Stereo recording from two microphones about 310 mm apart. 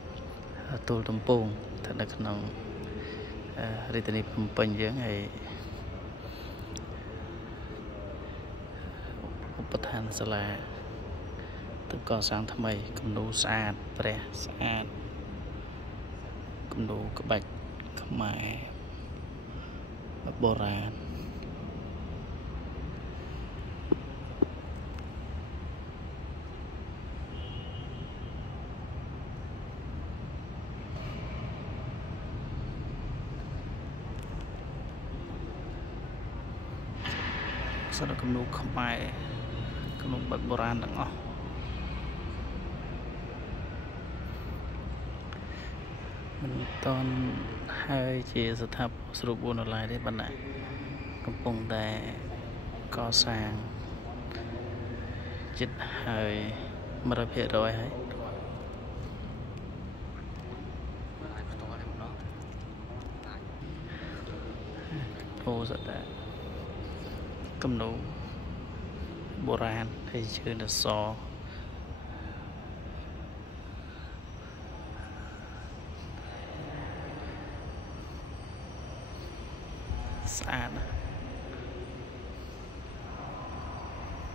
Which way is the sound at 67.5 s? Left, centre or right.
Centre.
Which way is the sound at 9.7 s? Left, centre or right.
Centre.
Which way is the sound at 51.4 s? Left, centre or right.
Centre.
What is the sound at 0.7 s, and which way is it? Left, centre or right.
Speech, centre.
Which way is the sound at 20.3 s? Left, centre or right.
Right.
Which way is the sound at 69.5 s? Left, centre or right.
Centre.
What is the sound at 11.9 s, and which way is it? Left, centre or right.
Speech, centre.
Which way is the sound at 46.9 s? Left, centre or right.
Centre.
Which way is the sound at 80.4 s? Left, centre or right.
Centre.